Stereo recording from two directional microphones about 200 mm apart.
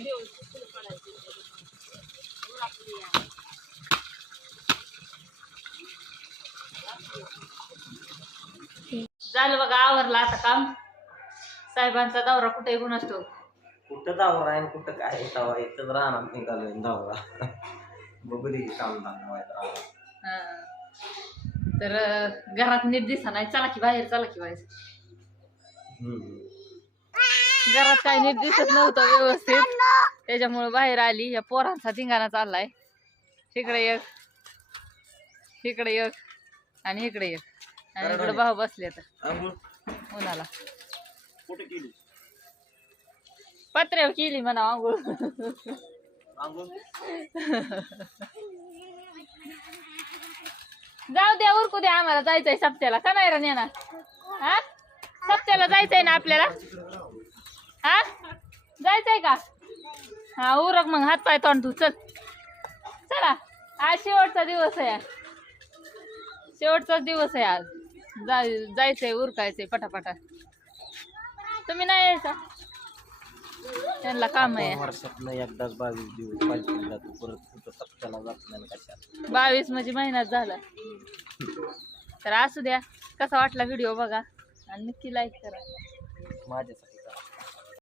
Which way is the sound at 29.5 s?
10° left (ahead or behind).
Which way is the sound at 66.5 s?
5° left (ahead or behind).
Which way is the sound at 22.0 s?
Centre (ahead or behind).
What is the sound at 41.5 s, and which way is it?
Speech, 25° left (ahead or behind).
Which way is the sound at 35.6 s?
Centre (ahead or behind).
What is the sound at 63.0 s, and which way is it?
A woman's voice, 5° left (ahead or behind).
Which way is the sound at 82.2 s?
5° left (ahead or behind).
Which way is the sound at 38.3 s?
Centre (ahead or behind).